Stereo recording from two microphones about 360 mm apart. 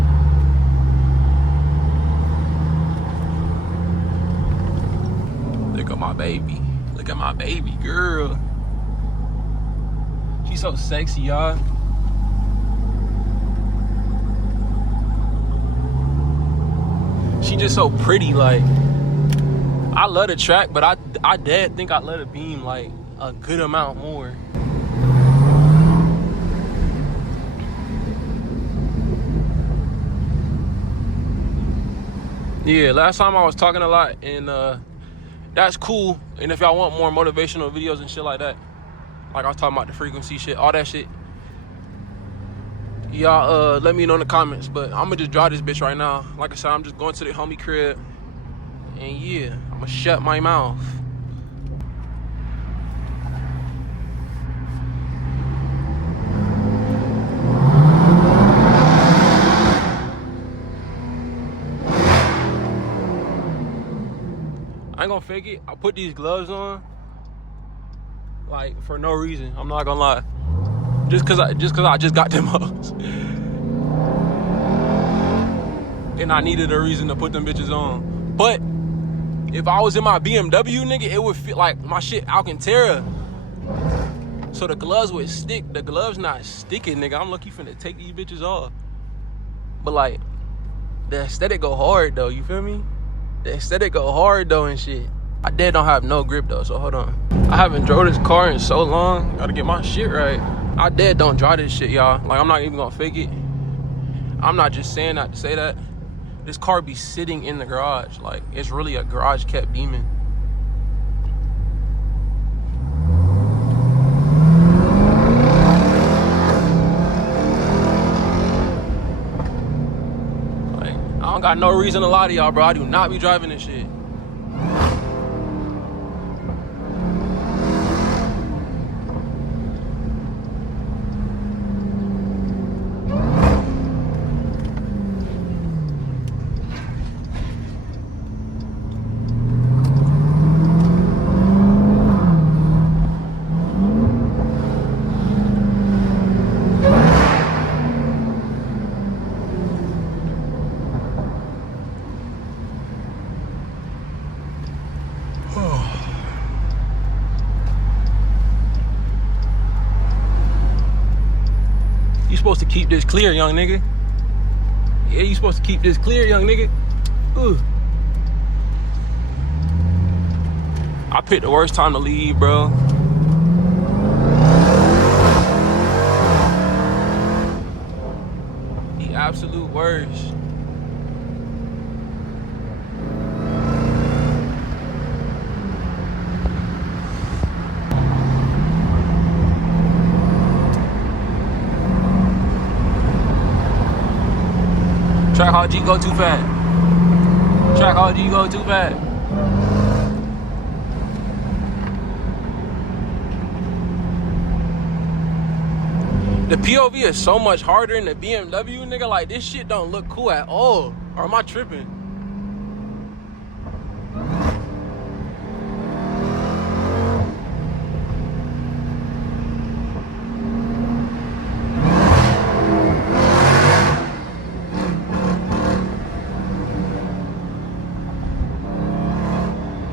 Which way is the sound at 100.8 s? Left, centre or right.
Right.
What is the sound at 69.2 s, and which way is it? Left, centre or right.
Speech, centre.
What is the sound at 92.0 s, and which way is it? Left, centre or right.
Speech, centre.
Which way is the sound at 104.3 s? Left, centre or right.
Centre.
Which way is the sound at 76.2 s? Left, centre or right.
Centre.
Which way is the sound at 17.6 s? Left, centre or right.
Centre.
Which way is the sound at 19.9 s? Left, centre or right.
Centre.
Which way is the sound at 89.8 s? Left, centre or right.
Centre.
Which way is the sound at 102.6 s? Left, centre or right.
Centre.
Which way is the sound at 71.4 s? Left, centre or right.
Centre.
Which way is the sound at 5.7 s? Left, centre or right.
Centre.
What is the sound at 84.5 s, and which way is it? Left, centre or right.
Speech, centre.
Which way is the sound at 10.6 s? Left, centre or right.
Centre.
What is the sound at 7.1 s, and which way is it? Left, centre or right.
Speech, centre.